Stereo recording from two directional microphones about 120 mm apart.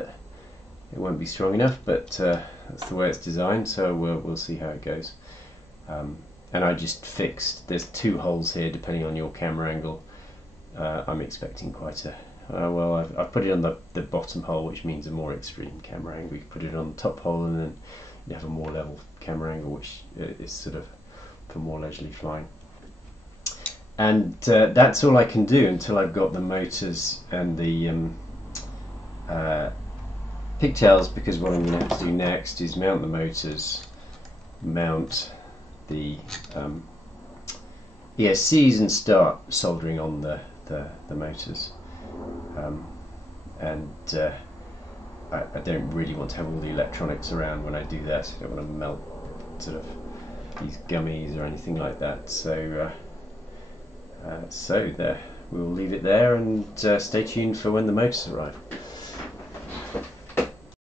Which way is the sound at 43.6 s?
25° left (ahead or behind).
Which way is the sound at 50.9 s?
25° left (ahead or behind).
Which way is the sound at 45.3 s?
25° left (ahead or behind).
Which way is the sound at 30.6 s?
25° left (ahead or behind).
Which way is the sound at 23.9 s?
25° left (ahead or behind).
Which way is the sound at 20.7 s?
30° left (ahead or behind).